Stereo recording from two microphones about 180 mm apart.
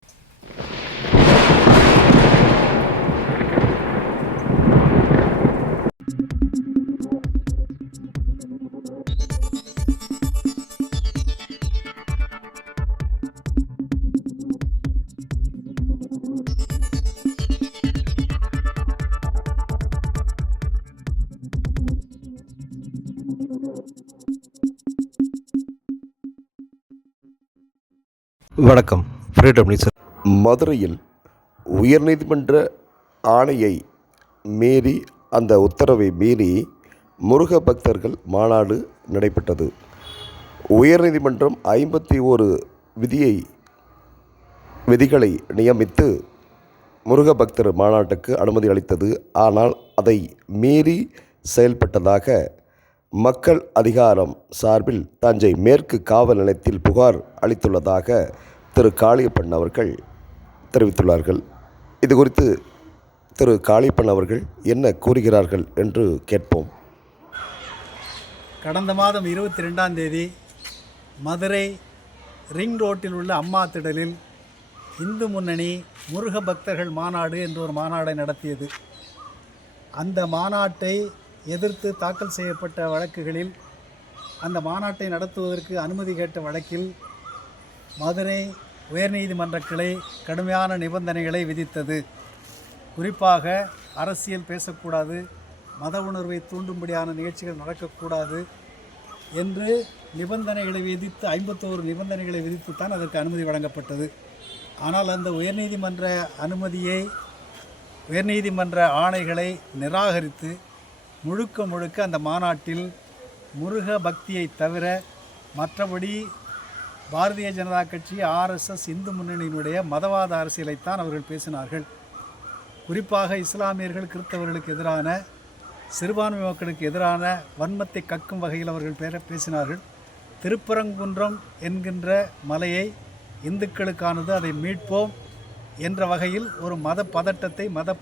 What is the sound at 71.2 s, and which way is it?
Speech, centre (ahead or behind).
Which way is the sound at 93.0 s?
5° left (ahead or behind).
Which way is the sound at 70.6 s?
10° right (ahead or behind).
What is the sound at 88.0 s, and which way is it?
Speech, 20° right (ahead or behind).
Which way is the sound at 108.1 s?
5° left (ahead or behind).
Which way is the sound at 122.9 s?
5° right (ahead or behind).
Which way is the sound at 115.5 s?
10° left (ahead or behind).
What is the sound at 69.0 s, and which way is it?
Speech, 5° left (ahead or behind).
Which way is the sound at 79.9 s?
20° right (ahead or behind).